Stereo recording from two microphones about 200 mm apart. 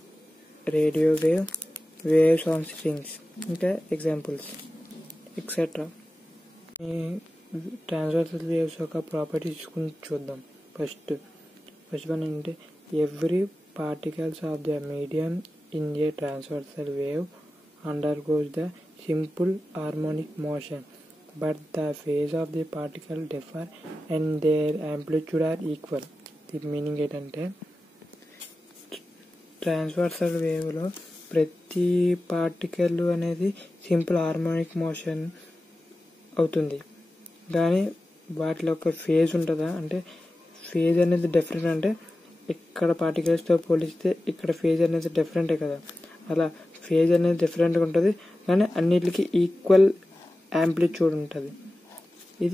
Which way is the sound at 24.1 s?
20° right (ahead or behind).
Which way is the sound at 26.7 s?
20° right (ahead or behind).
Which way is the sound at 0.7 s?
5° left (ahead or behind).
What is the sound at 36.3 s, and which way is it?
Speech, 5° left (ahead or behind).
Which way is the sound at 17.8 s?
5° right (ahead or behind).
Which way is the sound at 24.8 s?
5° right (ahead or behind).